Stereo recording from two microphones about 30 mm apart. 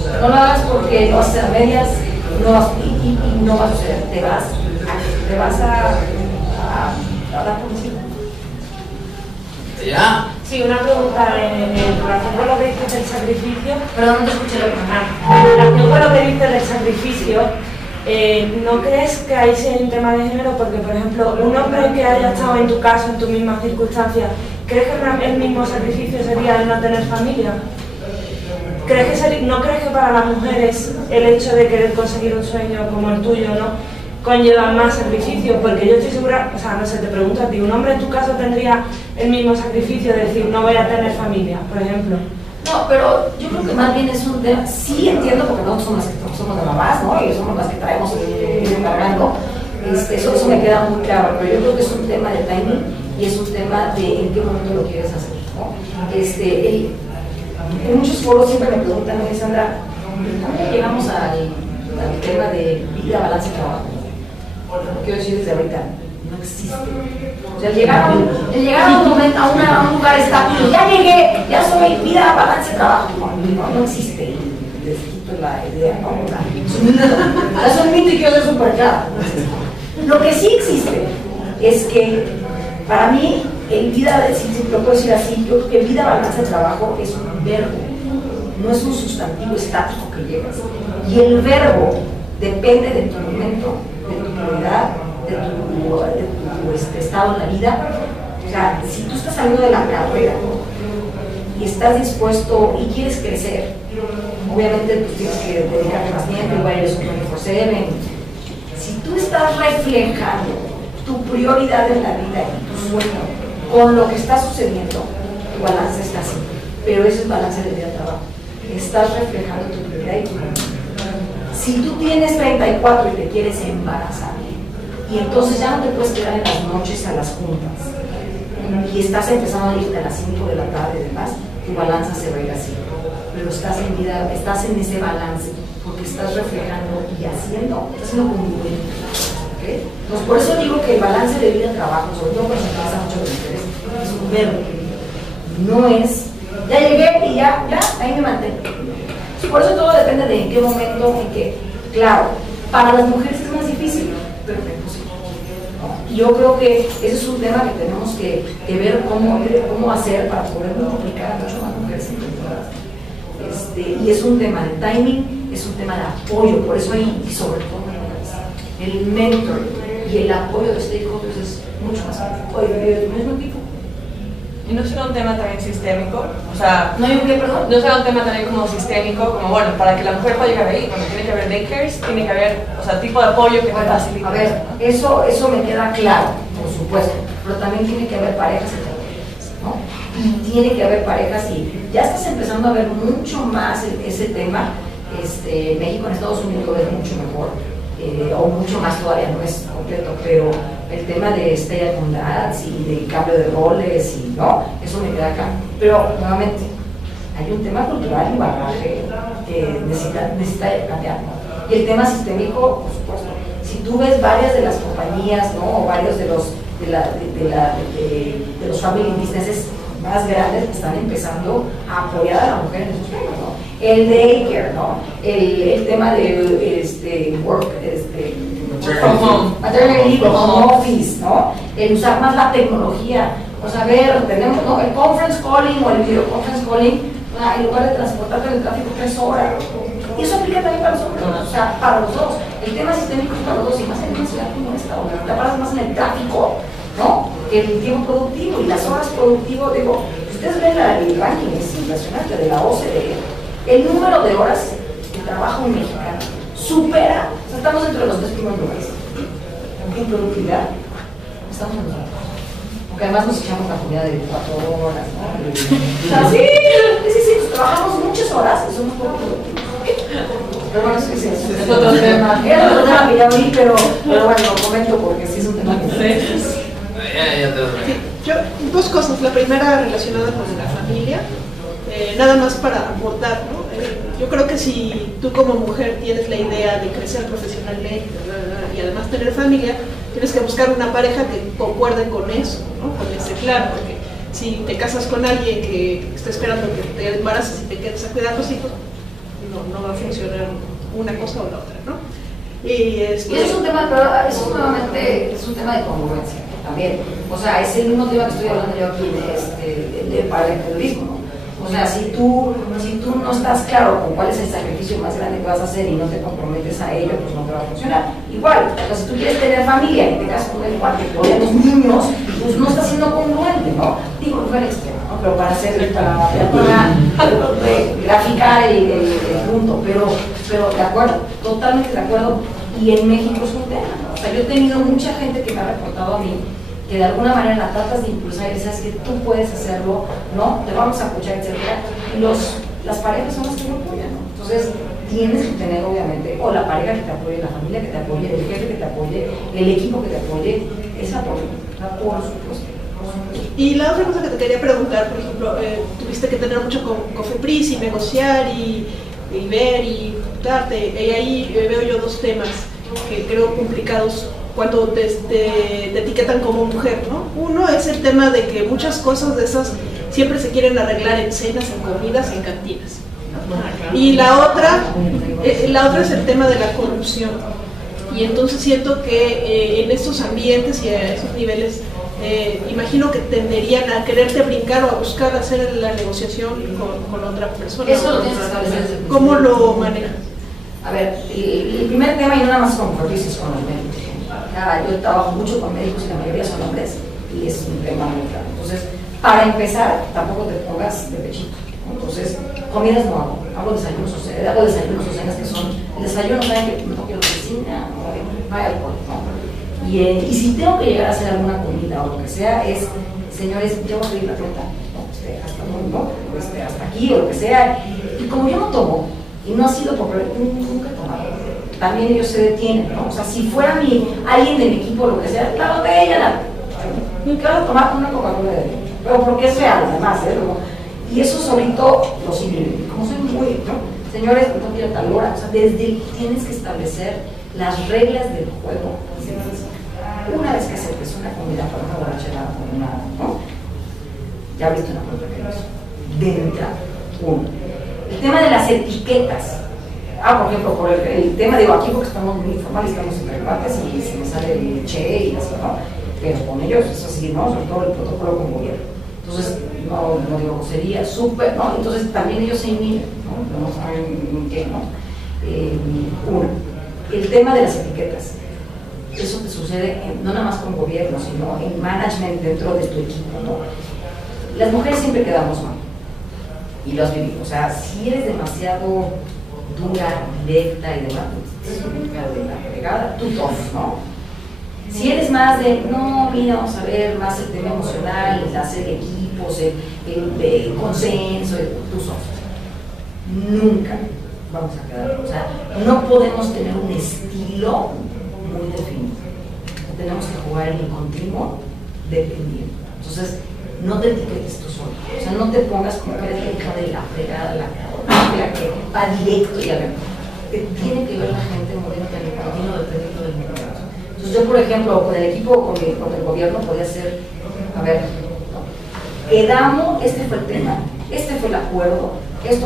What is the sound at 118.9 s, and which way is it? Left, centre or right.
Speech, centre.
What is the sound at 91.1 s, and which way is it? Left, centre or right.
A woman's voice, centre.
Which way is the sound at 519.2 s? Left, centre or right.
Centre.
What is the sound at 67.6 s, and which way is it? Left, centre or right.
A woman's voice, centre.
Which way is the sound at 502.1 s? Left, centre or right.
Centre.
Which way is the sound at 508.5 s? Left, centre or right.
Centre.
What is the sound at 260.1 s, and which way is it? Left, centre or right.
A woman's voice, centre.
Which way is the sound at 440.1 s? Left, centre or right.
Centre.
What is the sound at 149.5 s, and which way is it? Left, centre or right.
Speech, centre.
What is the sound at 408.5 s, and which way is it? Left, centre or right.
A woman's voice, centre.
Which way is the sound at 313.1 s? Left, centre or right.
Centre.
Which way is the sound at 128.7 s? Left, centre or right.
Centre.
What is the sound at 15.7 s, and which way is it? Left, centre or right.
A woman's voice, centre.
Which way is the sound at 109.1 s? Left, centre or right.
Centre.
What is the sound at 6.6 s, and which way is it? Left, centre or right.
Music, centre.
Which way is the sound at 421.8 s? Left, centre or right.
Centre.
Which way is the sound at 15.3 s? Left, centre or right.
Centre.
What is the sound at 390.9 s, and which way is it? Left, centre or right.
A woman's voice, centre.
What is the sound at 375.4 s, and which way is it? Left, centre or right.
A woman's voice, centre.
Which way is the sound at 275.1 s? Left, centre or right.
Centre.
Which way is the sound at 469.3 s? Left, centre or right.
Centre.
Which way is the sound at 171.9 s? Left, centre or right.
Centre.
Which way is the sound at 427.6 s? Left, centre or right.
Centre.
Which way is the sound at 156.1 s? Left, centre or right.
Centre.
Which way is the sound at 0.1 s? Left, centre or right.
Centre.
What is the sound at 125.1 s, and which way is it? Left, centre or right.
Speech, centre.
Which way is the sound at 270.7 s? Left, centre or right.
Centre.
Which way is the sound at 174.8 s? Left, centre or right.
Centre.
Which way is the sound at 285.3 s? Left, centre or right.
Centre.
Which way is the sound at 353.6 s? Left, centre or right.
Centre.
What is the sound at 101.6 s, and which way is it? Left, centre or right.
A woman's voice, centre.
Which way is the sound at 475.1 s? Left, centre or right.
Centre.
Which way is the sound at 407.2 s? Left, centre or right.
Centre.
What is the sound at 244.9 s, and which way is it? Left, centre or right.
A woman's voice, centre.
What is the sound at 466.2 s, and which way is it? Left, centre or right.
A woman's voice, centre.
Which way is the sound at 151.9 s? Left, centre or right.
Centre.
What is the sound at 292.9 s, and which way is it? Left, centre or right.
A woman's voice, centre.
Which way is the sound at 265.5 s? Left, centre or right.
Centre.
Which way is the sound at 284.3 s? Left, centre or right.
Centre.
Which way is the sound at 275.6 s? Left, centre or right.
Centre.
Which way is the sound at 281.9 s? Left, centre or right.
Centre.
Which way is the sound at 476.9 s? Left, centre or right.
Centre.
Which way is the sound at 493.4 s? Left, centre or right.
Centre.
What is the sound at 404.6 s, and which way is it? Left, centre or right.
A woman's voice, centre.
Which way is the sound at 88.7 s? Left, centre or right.
Centre.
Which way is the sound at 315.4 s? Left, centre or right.
Centre.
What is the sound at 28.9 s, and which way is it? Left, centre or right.
A woman's voice, centre.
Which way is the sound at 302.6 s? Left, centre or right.
Centre.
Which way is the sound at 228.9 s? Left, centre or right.
Centre.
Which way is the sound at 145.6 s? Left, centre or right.
Centre.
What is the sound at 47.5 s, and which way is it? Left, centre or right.
A woman's voice, centre.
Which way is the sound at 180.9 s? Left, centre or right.
Centre.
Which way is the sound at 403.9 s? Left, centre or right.
Centre.